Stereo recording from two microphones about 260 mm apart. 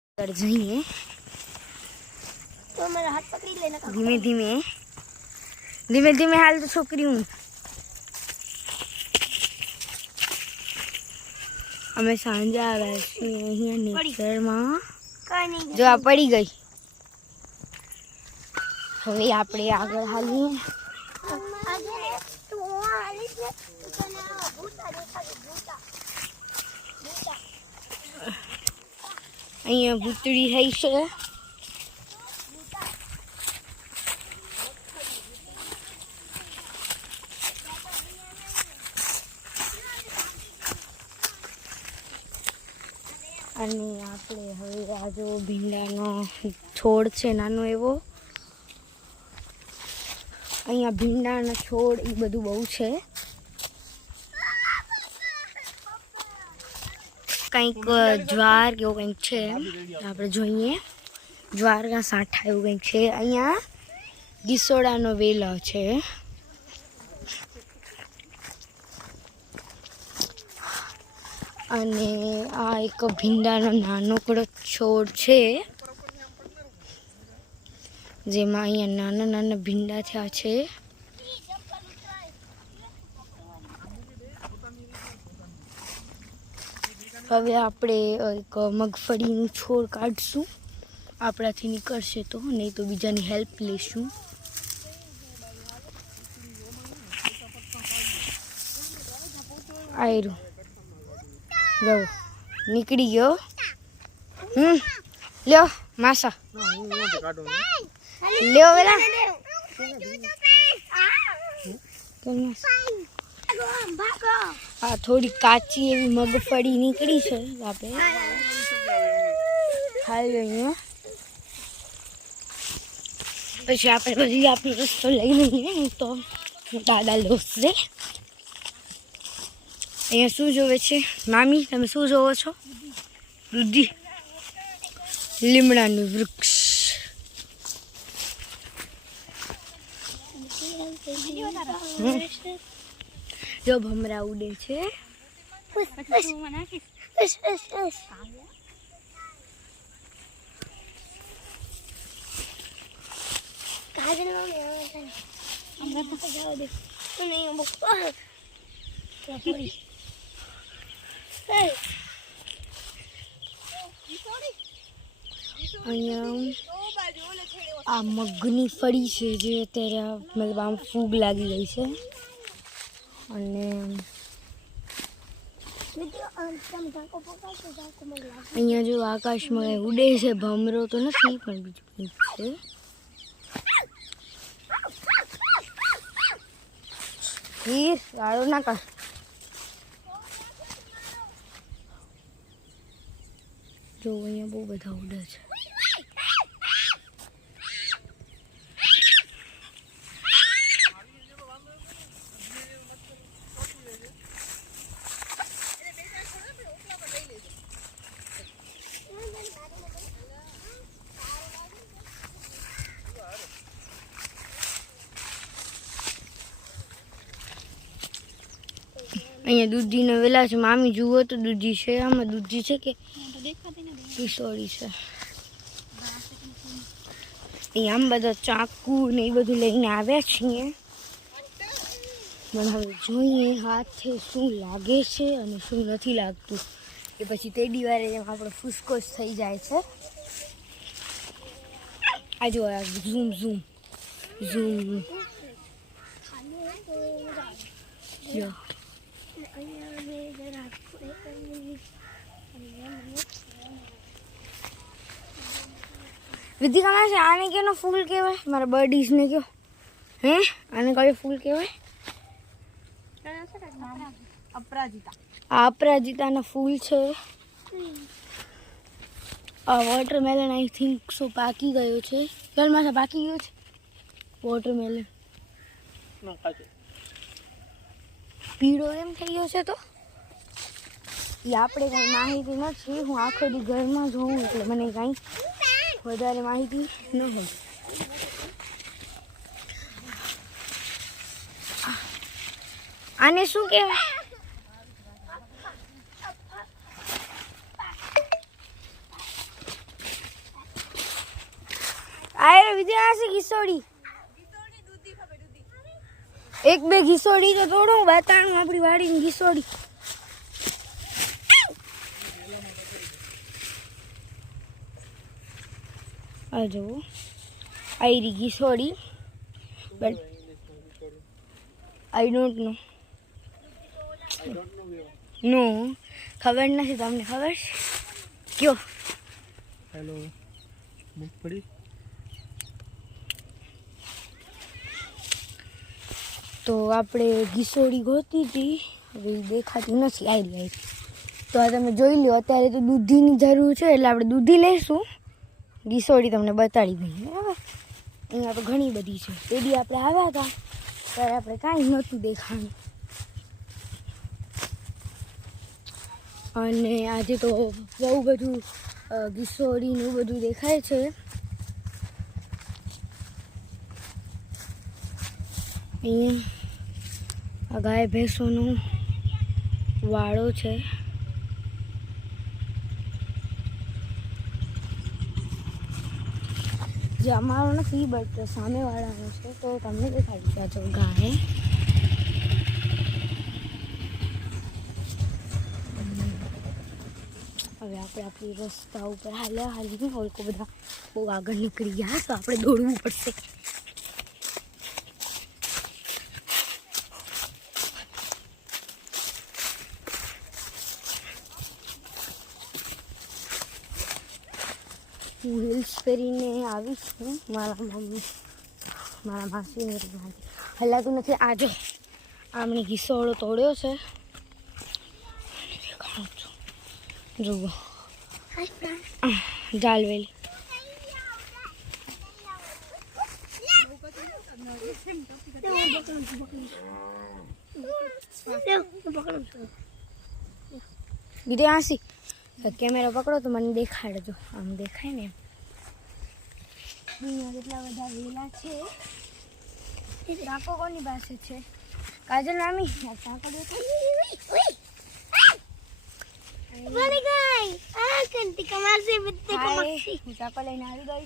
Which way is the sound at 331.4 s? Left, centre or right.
Centre.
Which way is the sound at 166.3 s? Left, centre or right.
Centre.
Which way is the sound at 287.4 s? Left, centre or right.
Centre.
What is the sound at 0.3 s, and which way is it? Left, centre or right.
Speech, centre.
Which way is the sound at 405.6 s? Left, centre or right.
Centre.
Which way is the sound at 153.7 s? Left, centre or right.
Left.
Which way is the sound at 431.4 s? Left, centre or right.
Centre.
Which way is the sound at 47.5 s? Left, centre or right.
Centre.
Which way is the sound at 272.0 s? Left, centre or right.
Centre.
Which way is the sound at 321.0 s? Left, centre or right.
Left.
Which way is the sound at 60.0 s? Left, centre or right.
Centre.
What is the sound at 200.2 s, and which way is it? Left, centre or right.
Screaming, centre.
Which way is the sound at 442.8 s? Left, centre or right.
Left.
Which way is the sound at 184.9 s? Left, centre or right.
Centre.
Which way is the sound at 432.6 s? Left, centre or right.
Left.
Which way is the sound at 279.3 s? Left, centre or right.
Centre.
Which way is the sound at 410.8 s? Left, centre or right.
Centre.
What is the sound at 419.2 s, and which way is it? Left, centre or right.
Speech, centre.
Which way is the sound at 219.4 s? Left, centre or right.
Centre.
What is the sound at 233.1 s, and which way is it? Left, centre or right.
Speech, centre.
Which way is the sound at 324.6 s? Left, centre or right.
Left.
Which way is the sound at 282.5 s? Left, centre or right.
Centre.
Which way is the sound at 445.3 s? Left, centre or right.
Right.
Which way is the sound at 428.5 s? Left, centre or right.
Right.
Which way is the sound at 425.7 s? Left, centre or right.
Right.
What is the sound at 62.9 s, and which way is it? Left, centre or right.
Speech, centre.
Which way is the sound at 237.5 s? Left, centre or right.
Centre.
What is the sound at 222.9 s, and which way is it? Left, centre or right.
Speech, right.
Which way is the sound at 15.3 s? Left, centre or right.
Centre.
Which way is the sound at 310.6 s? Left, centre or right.
Left.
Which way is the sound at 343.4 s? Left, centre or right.
Right.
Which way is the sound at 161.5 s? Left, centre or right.
Left.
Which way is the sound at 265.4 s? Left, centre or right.
Centre.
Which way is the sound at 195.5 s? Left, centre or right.
Right.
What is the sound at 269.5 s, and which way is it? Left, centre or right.
Speech, centre.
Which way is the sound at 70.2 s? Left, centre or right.
Centre.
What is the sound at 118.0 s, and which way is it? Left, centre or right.
A child's voice, left.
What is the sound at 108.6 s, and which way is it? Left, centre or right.
Speech, centre.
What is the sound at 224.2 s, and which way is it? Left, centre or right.
Speech, centre.